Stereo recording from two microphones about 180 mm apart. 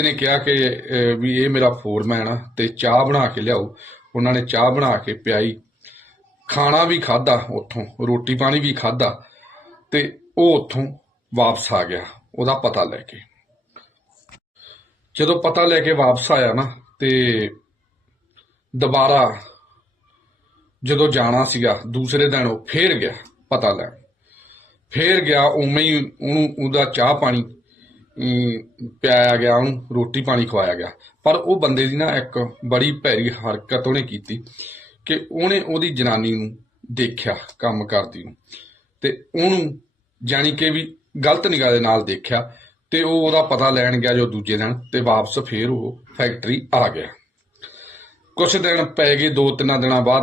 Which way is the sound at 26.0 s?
5° left (ahead or behind).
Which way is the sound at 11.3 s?
10° right (ahead or behind).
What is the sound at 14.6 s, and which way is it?
Speech, 10° right (ahead or behind).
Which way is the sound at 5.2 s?
10° right (ahead or behind).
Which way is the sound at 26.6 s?
10° right (ahead or behind).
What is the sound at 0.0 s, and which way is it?
Speech, 10° right (ahead or behind).